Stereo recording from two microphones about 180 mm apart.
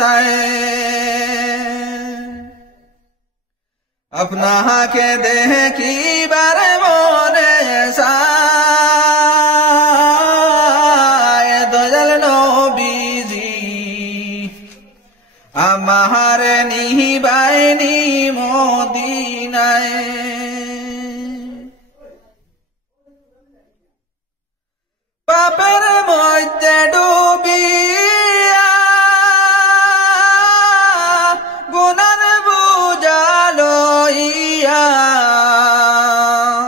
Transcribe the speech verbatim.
আপনাকে দেখিবার মনে চায় দয়াল নবীজি আমার নিবাইনি মদিনায় পাপের মধ্যে ডুবিয়া গুনার বোঝা লইয়া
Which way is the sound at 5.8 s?
Centre (ahead or behind).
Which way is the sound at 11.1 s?
Centre (ahead or behind).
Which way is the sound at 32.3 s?
Centre (ahead or behind).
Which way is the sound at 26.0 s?
5° left (ahead or behind).